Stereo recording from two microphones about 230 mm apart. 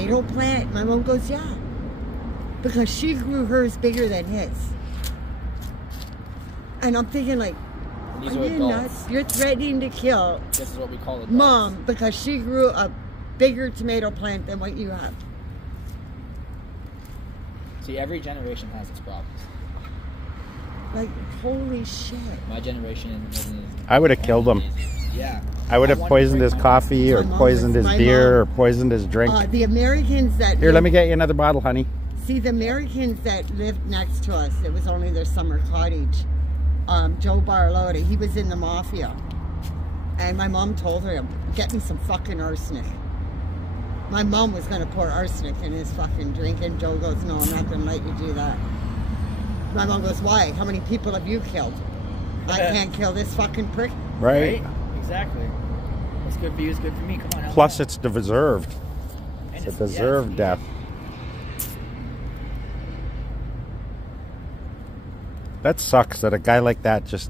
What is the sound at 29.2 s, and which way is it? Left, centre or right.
Speech, right.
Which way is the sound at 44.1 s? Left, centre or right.
Right.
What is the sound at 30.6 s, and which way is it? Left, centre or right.
A man's voice, centre.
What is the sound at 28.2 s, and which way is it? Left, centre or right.
A man's voice, centre.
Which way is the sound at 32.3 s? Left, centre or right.
Right.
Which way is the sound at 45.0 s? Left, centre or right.
Right.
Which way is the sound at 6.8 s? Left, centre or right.
Right.